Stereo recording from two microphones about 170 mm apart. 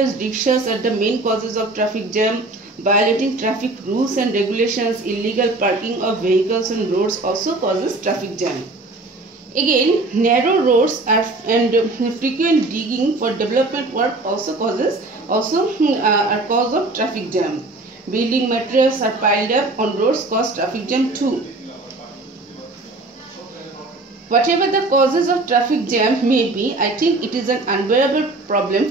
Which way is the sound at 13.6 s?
55° right (ahead or behind).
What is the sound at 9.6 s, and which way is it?
A woman's voice, 55° right (ahead or behind).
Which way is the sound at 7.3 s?
55° right (ahead or behind).